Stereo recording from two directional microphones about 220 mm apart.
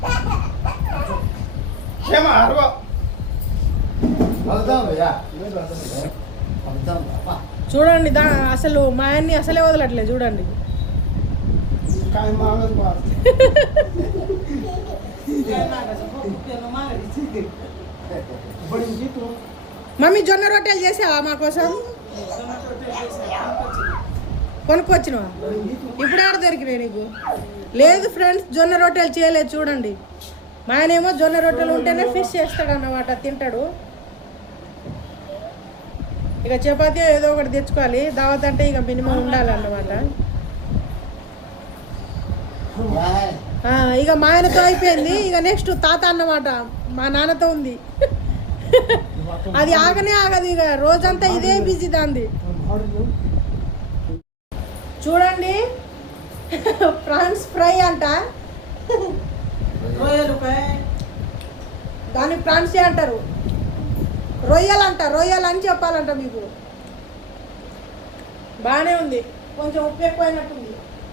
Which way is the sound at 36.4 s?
20° left (ahead or behind).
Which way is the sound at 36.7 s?
35° left (ahead or behind).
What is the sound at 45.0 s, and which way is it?
A woman's voice, 20° left (ahead or behind).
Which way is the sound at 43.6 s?
25° left (ahead or behind).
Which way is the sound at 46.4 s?
35° left (ahead or behind).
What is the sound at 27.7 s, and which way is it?
A woman's voice, 45° left (ahead or behind).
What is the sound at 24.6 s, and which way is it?
Speech, 40° left (ahead or behind).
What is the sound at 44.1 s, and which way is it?
A woman's voice, 35° left (ahead or behind).